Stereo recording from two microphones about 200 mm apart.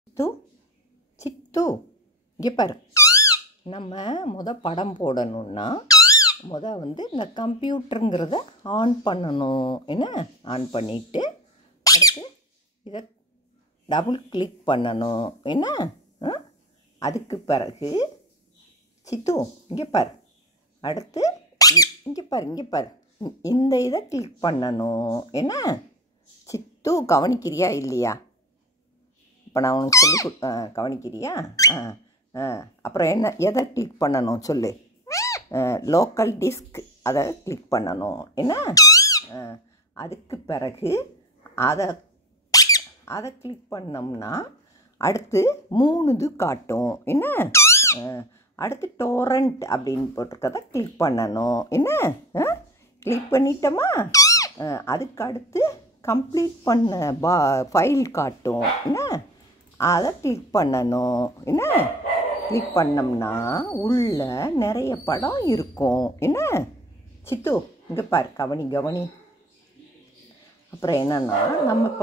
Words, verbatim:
சித்து சித்து இங்கே பாரு. நம்ம முத படம் போடணுன்னா முத வந்து இந்த கம்ப்யூட்டருங்கிறத ஆன் பண்ணணும். என்ன ஆன் பண்ணிவிட்டு அடுத்து இதை டபுள் கிளிக் பண்ணணும். என்ன அதுக்கு பிறகு சித்து இங்கே பாரு. அடுத்து இங்கே பாரு இங்கே பாரு இந்த இதை கிளிக் பண்ணணும். என்ன சித்து கவனிக்கிறியா இல்லையா? இப்போ நான் உனக்கு சொல்லி கொடு கவனிக்கிறியா? ஆ ஆ அப்புறம் என்ன எதை கிளிக் பண்ணணும் சொல்லு. லோக்கல் டிஸ்க் அதை கிளிக் பண்ணணும். என்ன அதுக்கு பிறகு அதை அதை கிளிக் பண்ணோம்னா அடுத்து மூணு இது காட்டும். என்ன அடுத்து டோரண்ட் அப்படின்னு போட்டிருக்கதை கிளிக் பண்ணணும். என்ன கிளிக் பண்ணிட்டோமா? அதுக்கு அடுத்து கம்ப்ளீட் பண்ண பா ஃபைல் காட்டும். என்ன அதை கிளிக் பண்ணணும். என்ன கிளிக் பண்ணோம்னா உள்ள நிறைய படம் இருக்கும். என்ன சித்து இங்கே பாரு கவனி கவனி. அப்புறம் என்னென்னா நம்ம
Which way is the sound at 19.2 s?
15° left (ahead or behind).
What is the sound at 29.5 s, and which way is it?
Speech, 20° left (ahead or behind).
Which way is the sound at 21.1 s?
15° left (ahead or behind).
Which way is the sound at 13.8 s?
20° left (ahead or behind).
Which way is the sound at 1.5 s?
20° left (ahead or behind).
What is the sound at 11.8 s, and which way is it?
Squeak, 20° left (ahead or behind).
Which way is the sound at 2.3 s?
20° left (ahead or behind).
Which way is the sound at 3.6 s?
25° left (ahead or behind).